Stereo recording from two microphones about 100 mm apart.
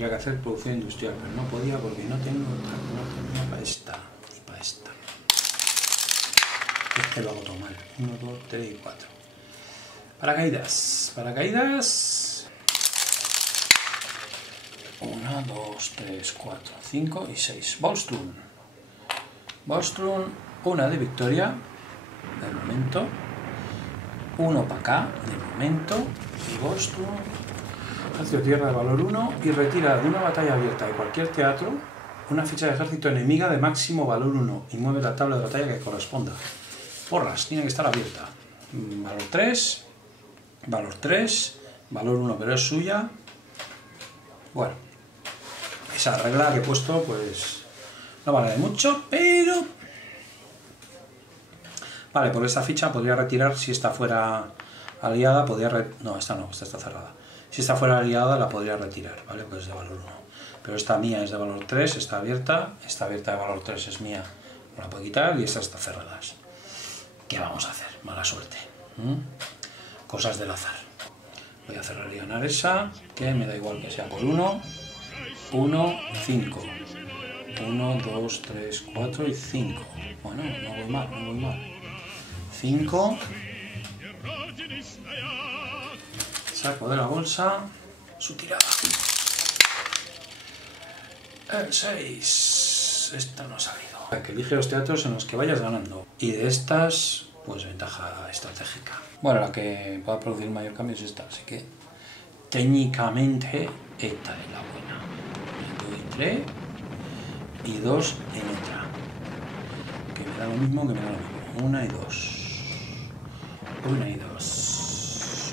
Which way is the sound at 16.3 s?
35° right (ahead or behind).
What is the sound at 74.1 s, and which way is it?
Speech, centre (ahead or behind).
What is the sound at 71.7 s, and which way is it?
Speech, 35° right (ahead or behind).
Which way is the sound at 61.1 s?
35° right (ahead or behind).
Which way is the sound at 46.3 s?
35° right (ahead or behind).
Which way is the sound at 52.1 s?
35° right (ahead or behind).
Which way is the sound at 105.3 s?
Centre (ahead or behind).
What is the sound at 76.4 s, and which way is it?
Music, centre (ahead or behind).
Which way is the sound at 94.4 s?
35° right (ahead or behind).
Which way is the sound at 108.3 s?
Centre (ahead or behind).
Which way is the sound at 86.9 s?
40° right (ahead or behind).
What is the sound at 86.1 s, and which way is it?
Bird, 15° right (ahead or behind).